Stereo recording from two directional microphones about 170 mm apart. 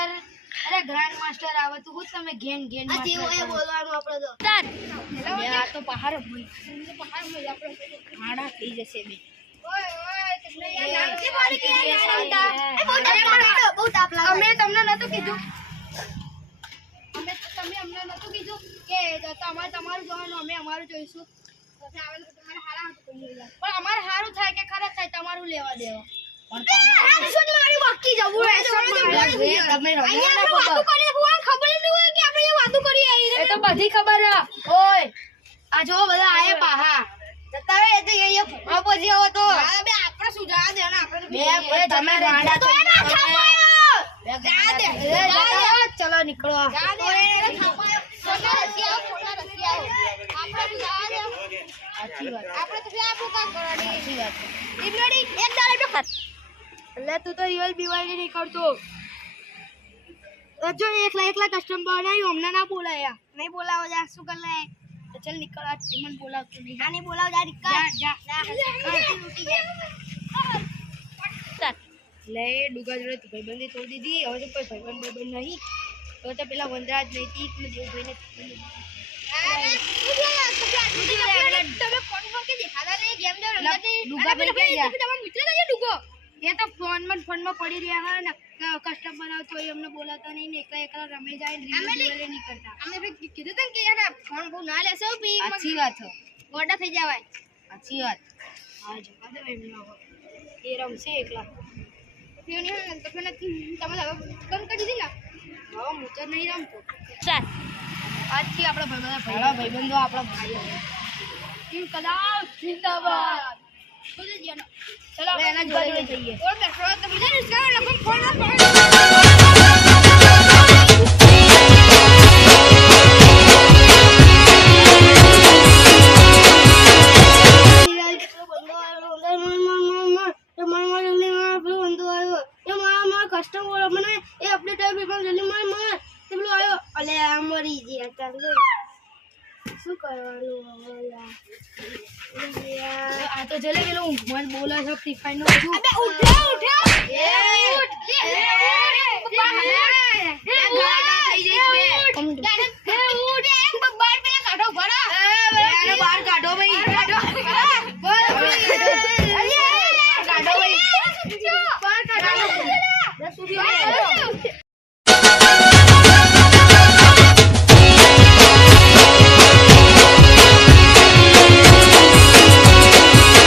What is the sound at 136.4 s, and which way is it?
Speech, 10° right (ahead or behind).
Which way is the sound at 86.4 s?
Centre (ahead or behind).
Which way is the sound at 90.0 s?
15° right (ahead or behind).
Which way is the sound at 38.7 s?
5° right (ahead or behind).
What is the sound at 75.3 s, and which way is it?
Speech, 15° right (ahead or behind).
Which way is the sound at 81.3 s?
5° left (ahead or behind).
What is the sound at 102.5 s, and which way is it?
A woman's voice, centre (ahead or behind).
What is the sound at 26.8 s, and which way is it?
Speech, 25° left (ahead or behind).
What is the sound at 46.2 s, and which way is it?
Speech, 30° left (ahead or behind).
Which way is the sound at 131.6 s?
15° right (ahead or behind).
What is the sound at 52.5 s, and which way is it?
A child's voice, 20° right (ahead or behind).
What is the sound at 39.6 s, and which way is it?
A woman's voice, 75° right (ahead or behind).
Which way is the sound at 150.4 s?
10° right (ahead or behind).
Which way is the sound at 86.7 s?
5° left (ahead or behind).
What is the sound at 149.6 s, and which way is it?
Speech, 5° left (ahead or behind).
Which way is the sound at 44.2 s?
70° right (ahead or behind).